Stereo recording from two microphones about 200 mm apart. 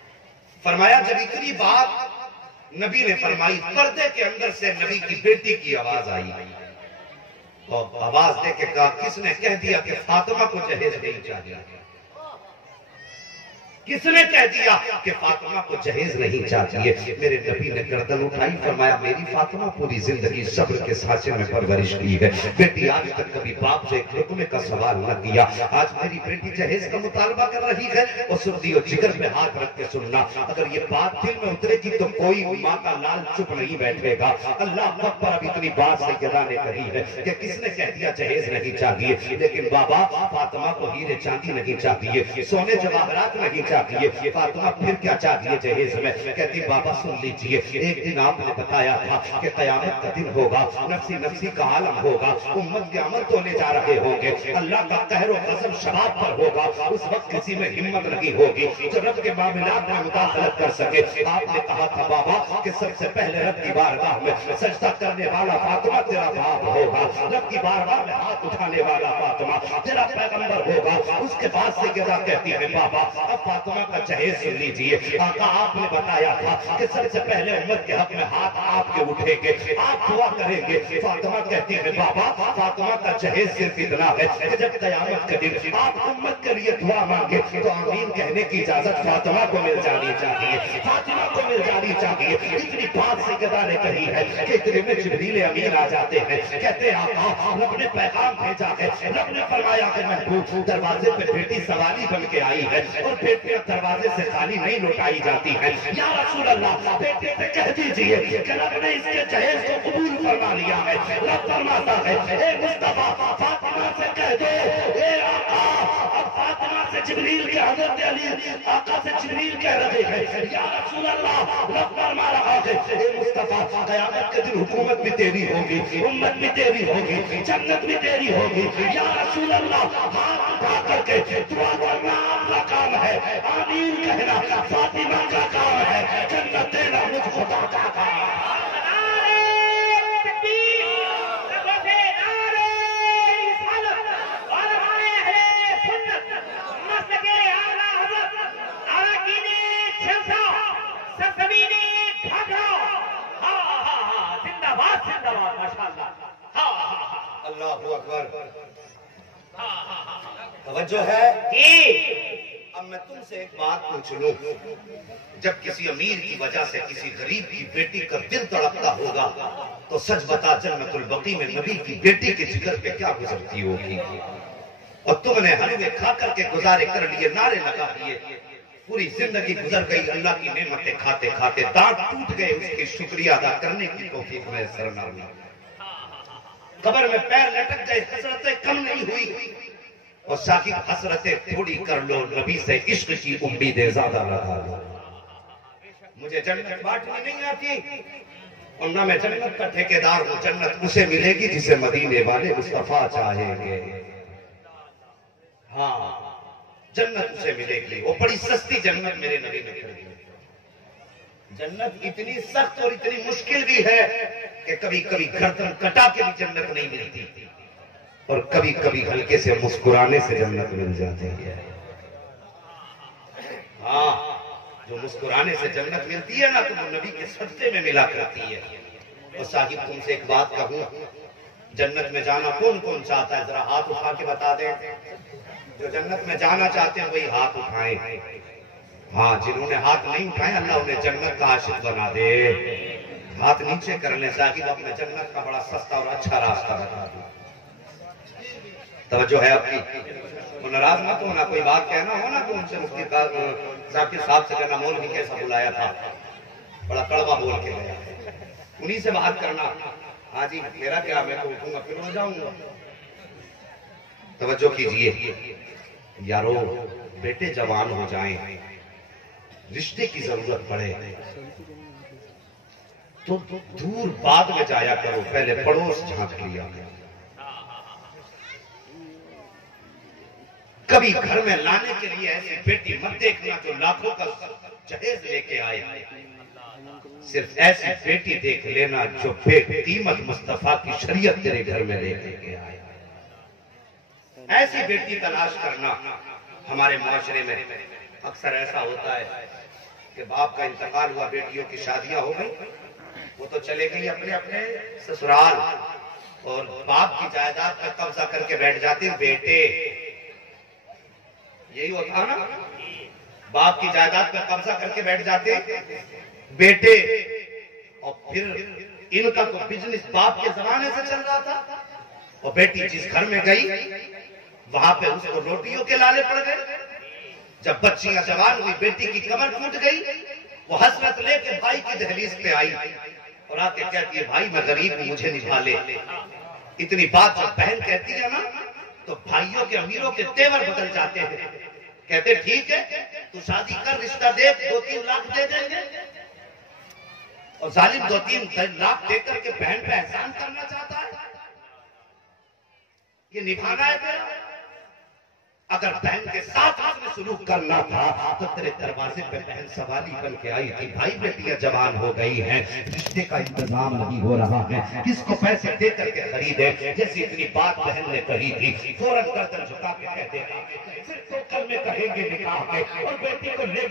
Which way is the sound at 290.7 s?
45° left (ahead or behind).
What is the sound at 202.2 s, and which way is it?
A man's voice, 55° left (ahead or behind).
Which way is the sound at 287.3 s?
50° left (ahead or behind).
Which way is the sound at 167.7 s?
45° left (ahead or behind).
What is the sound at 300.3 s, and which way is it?
A man's voice, 45° left (ahead or behind).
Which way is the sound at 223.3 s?
45° left (ahead or behind).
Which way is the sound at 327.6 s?
45° left (ahead or behind).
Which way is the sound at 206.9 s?
50° left (ahead or behind).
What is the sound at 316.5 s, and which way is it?
A man's voice, 50° left (ahead or behind).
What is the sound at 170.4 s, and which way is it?
A man's voice, 45° left (ahead or behind).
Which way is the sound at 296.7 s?
45° left (ahead or behind).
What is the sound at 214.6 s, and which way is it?
A man's voice, 45° left (ahead or behind).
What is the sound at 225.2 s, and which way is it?
A man's voice, 50° left (ahead or behind).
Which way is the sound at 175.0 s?
45° left (ahead or behind).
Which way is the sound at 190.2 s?
50° left (ahead or behind).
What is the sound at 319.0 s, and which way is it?
A man's voice, 45° left (ahead or behind).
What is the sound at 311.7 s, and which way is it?
A man's voice, 50° left (ahead or behind).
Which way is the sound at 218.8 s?
50° left (ahead or behind).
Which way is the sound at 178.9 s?
50° left (ahead or behind).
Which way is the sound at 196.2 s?
50° left (ahead or behind).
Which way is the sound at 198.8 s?
50° left (ahead or behind).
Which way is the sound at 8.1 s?
45° left (ahead or behind).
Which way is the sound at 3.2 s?
45° left (ahead or behind).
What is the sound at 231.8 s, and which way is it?
A man's voice, 45° left (ahead or behind).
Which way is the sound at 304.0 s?
50° left (ahead or behind).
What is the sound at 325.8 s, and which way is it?
A man's voice, 45° left (ahead or behind).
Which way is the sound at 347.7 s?
45° left (ahead or behind).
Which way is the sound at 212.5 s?
50° left (ahead or behind).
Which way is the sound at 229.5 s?
50° left (ahead or behind).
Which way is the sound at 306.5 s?
45° left (ahead or behind).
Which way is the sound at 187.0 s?
45° left (ahead or behind).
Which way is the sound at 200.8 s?
45° left (ahead or behind).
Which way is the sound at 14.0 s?
45° left (ahead or behind).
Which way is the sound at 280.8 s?
45° left (ahead or behind).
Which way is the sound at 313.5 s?
45° left (ahead or behind).